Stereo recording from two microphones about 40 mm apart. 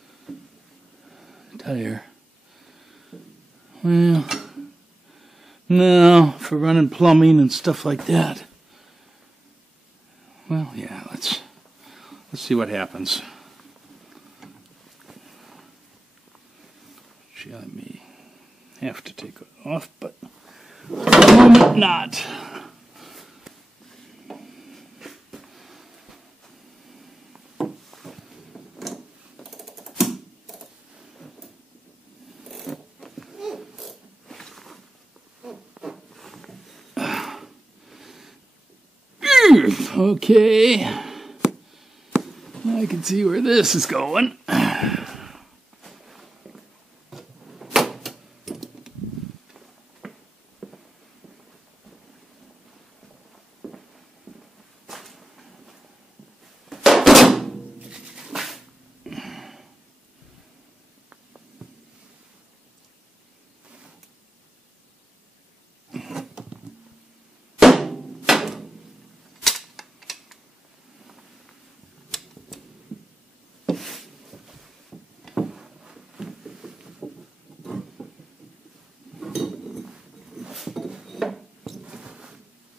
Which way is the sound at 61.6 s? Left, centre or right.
Centre.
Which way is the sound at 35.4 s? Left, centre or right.
Centre.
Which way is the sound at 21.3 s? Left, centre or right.
Centre.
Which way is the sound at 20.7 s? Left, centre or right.
Centre.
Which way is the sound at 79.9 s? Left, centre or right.
Centre.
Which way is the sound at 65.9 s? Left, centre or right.
Centre.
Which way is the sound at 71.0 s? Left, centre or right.
Centre.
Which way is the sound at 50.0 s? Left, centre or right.
Centre.